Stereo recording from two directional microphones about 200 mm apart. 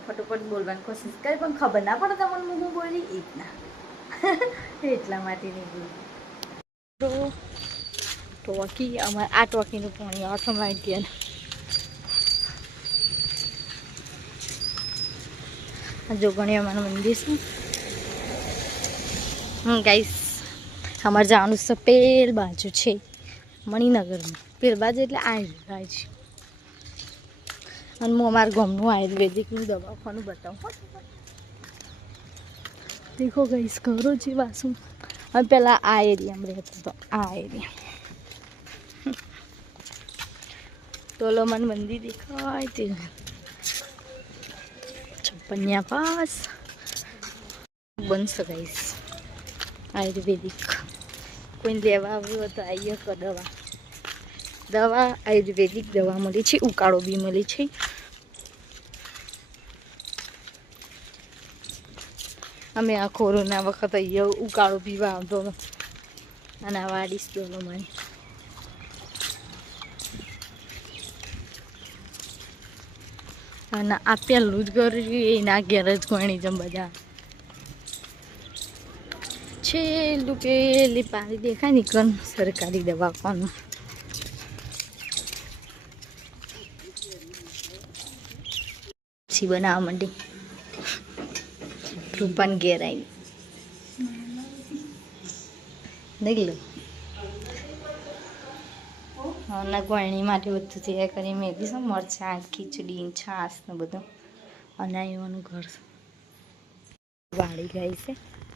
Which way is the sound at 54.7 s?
5° right (ahead or behind).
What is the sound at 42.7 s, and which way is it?
A woman's voice, 20° left (ahead or behind).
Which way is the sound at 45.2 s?
10° left (ahead or behind).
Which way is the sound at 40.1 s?
60° left (ahead or behind).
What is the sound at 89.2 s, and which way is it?
A woman's voice, 5° left (ahead or behind).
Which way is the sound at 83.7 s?
35° left (ahead or behind).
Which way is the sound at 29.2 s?
35° left (ahead or behind).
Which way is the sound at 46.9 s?
20° left (ahead or behind).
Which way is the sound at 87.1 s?
50° left (ahead or behind).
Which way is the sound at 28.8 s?
25° left (ahead or behind).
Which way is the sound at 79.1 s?
5° right (ahead or behind).